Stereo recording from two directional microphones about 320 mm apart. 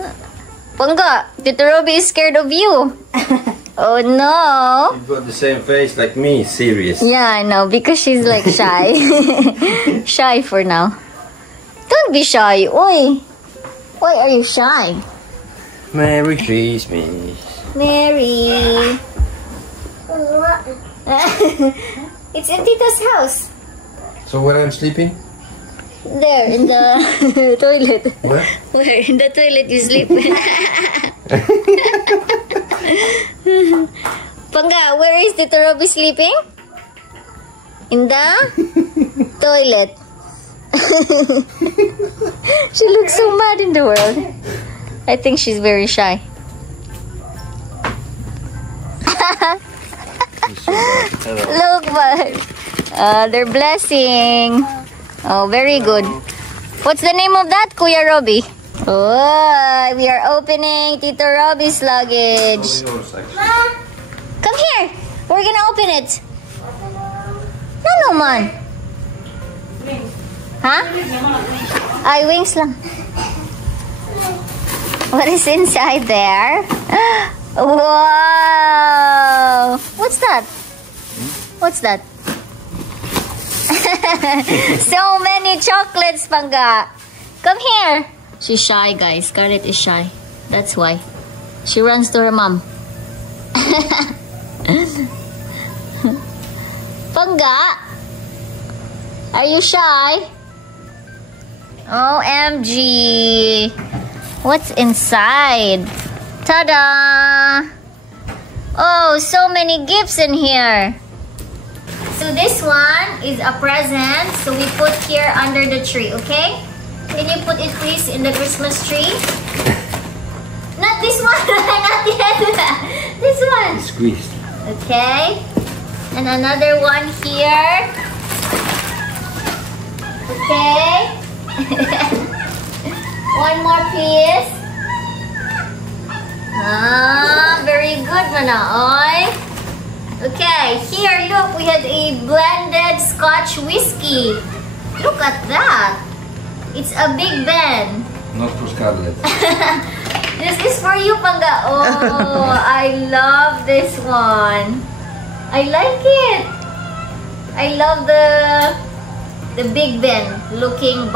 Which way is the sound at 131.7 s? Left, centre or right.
Centre.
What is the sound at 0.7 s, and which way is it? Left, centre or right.
A woman's voice, centre.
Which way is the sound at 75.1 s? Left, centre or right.
Centre.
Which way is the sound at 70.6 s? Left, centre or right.
Centre.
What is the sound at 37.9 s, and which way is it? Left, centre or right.
A woman's voice, centre.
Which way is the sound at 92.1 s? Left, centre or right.
Centre.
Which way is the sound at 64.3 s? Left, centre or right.
Centre.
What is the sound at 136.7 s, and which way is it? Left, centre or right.
A woman's voice, centre.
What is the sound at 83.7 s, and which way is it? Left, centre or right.
A child's voice, centre.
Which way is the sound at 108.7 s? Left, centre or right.
Centre.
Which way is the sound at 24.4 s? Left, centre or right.
Left.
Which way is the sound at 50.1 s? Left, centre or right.
Centre.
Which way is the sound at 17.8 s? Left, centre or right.
Left.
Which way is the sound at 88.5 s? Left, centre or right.
Centre.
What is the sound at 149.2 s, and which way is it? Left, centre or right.
A child's voice, centre.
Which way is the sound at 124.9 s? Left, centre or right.
Centre.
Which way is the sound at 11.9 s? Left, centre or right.
Centre.